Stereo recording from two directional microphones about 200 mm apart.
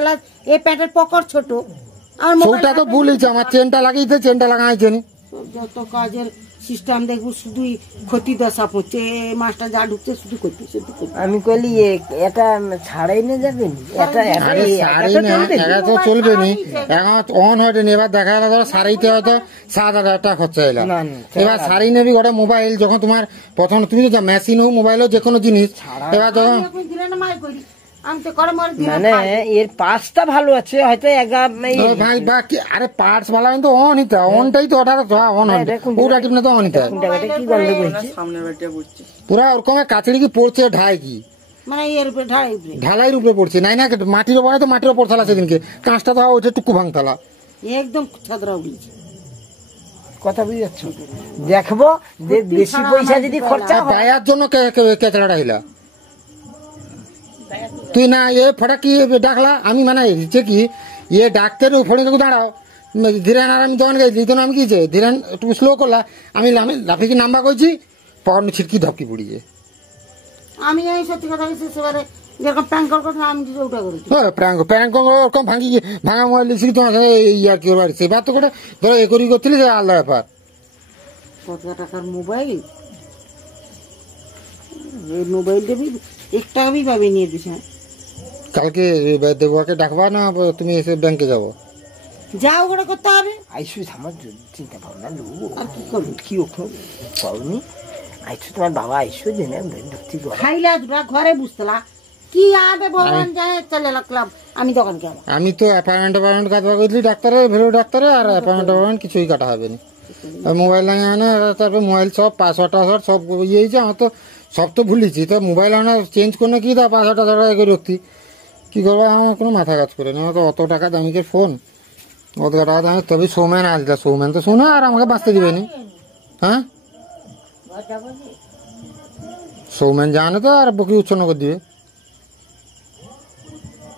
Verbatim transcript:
এই প্যান্টের পকেট ছোট আর মোটা তো ভুলইছে আমার চেনটা লাগাইতে চেনটা লাগাইছেনি যত কাজের সিস্টেম দেখবো শুধু ক্ষতি দশা পড়ছে এই মাছটা যা ঢুকছে শুধু ক্ষতি শুধু আমি কইলি এটা ছাড়াই না যাবেন এটা ছাড়াই না এটা তো চলবে নি এখন অন হয়নি এবার দেখা গেল ধরো সারাইতে হয়তো সাত হাজার টাকা খরচা হইল এবার সারাই নেবি গোটা মোবাইল যখন তোমার প্রথম তুমি তো মেশিন হোক মোবাইল হোক যে কোনো জিনিস এবার যখন মানে এর পার্টসটা ভালো আছে হয়তো ভাই বাকি আরে পার্টস ভালো তো অন হিতে অনটাই তো ওটা অন হবে পুরা টিপনে তো অন হিতে কি গন্ডগোল হচ্ছে সামনে ব্যাটটা পড়ছে পুরা ওরকম কাছড়ি কি পড়ছে ঢাই কি মানে এর উপরে ঢালাই উপরে ঢালাইর উপরে পড়ছে নাই না মাটির উপরে তো মাটির উপর থালা সেদিনকে কাঁচটা তো ওটা টুকু ভাঙতালা একদম ছাদরা উঠছে কথা বুঝি যাচ্ছে দেখবো যে বেশি পয়সা যদি খরচা হয় পায়ার জন্য কেচড়াটা হইলা তুই না এ ফটাকি ডাকলা আমি মানে হচ্ছে কি এ ডাক্তার ফোনে দাঁড়াও ধীরেন আর আমি তখন গেছি তখন আমি কি ধীরেন একটু স্লো করলা আমি আমি রাফিকে নাম্বার করছি পকড় ছিটকি ধপকি পড়িয়ে আমি এই সত্যি কথা বলছি সেবারে যেরকম প্র্যাঙ্ক করতাম আমি ওটা করেছি হ্যাঁ প্র্যাঙ্ক প্র্যাঙ্ক ওরকম ভাঙি ভাঙা মোবাইল লিখছি তোমার ইয়ার কি বাড়ি সেবার তো করে ধরো এ করি করছিলি যে আলাদা ব্যাপার কত টাকার মোবাইল এই মোবাইলটা এক টাকা भी পাবে নিয়ে দিছে কালকে দেবুকে ডাকবা না তুমি এসে ব্যাংকে যাবো যাও ওটা করতে হবে আইসু আমার চিন্তা ভাবনা লোক আর কি করবো কি পাওনি আইসু তোমার বাবা আইসু জেনে খাইলা ঘরে বুঝতলা কি আবে বলন যায় চলে ক্লাব আমি দোকান গেলাম আমি তো অ্যাপয়েন্টমেন্ট অ্যাপয়েন্টমেন্ট কাটবা কইলি ডাক্তারে ভেলো ডাক্তারে আর অ্যাপয়েন্টমেন্ট অ্যাপয়েন্টমেন্ট কিছুই কাটা হবে না মোবাইল লাগে না তারপর মোবাইল সব পাসওয়ার্ড টাসওয়ার্ড সব ইয়ে হয়েছে আমার তো সব তো ভুলিছি তো মোবাইল আনা চেঞ্জ করে কি তা পাঁচ হাজার টাকা করে রাখতি কি করবো আমার কোনো মাথা কাজ করে না আমার তো অত টাকা দামিকের ফোন অত টাকা দামি তবে সৌম্যান আসলে সৌম্যান তো শোনা আর আমাকে বাঁচতে দিবে নি হ্যাঁ সৌম্যান জানে তো আর বকি উচ্ছন্ন করে দিবে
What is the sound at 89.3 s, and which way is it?
Speech, 45° right (ahead or behind).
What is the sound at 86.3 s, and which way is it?
Speech, 30° left (ahead or behind).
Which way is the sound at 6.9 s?
35° left (ahead or behind).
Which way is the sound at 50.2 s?
Centre (ahead or behind).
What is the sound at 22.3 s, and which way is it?
A man's voice, 45° right (ahead or behind).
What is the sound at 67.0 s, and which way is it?
Speech, 50° right (ahead or behind).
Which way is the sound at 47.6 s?
30° left (ahead or behind).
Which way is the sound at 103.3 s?
20° left (ahead or behind).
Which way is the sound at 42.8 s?
45° right (ahead or behind).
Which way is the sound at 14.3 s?
45° right (ahead or behind).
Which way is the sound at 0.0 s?
25° left (ahead or behind).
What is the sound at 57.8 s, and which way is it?
Speech, 45° right (ahead or behind).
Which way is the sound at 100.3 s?
30° left (ahead or behind).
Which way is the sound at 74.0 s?
45° right (ahead or behind).